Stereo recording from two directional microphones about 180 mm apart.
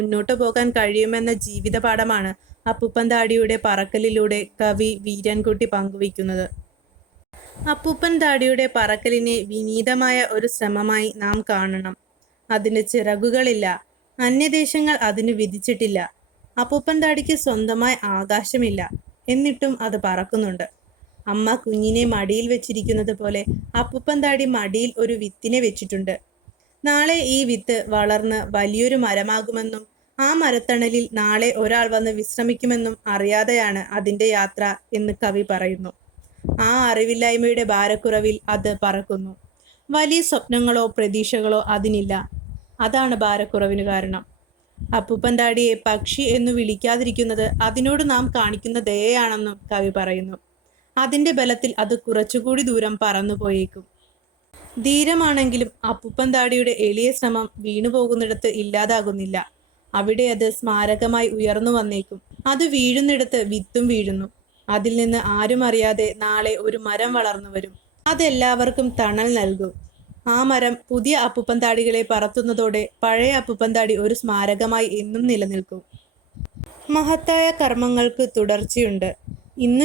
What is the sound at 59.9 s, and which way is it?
Speech, 35° right (ahead or behind).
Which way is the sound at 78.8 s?
55° right (ahead or behind).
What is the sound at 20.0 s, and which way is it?
Speech, 50° right (ahead or behind).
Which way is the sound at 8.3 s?
50° right (ahead or behind).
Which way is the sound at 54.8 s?
35° right (ahead or behind).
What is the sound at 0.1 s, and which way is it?
Speech, 45° right (ahead or behind).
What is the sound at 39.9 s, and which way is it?
Speech, 40° right (ahead or behind).